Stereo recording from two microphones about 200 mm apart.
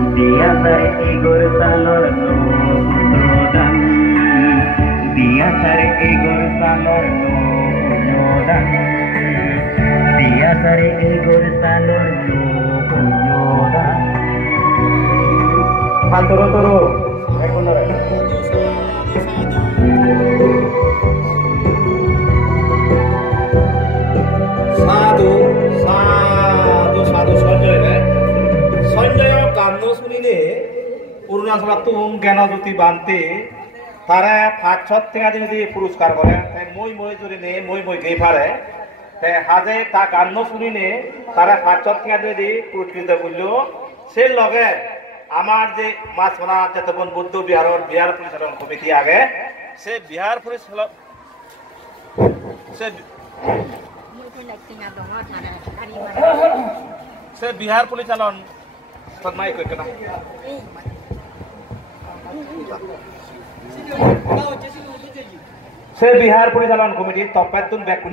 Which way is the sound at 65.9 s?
30° left (ahead or behind).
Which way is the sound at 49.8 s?
Centre (ahead or behind).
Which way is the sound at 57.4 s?
10° right (ahead or behind).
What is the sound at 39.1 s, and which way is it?
A man's voice, 35° left (ahead or behind).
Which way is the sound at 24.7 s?
55° left (ahead or behind).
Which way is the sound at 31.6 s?
30° left (ahead or behind).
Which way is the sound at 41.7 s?
40° left (ahead or behind).